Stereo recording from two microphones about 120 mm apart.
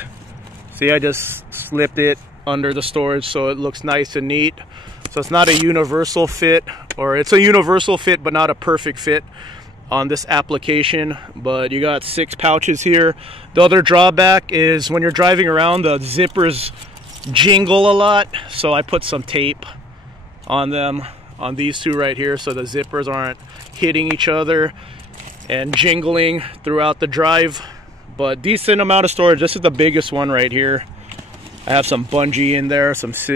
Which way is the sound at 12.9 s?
50° right (ahead or behind).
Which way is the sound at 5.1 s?
25° right (ahead or behind).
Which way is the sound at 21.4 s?
45° right (ahead or behind).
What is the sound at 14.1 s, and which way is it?
Speech, 30° right (ahead or behind).